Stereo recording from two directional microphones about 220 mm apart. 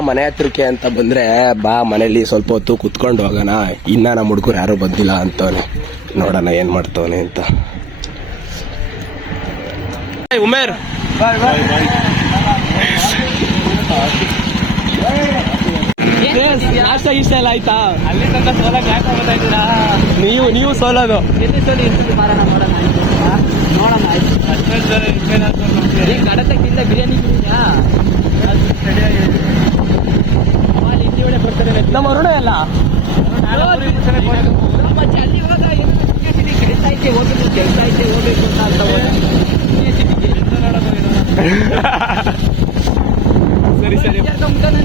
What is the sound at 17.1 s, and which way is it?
Speech, 30° right (ahead or behind).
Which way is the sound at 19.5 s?
10° right (ahead or behind).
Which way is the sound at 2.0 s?
10° right (ahead or behind).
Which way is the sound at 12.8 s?
Centre (ahead or behind).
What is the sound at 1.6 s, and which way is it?
Speech, 10° left (ahead or behind).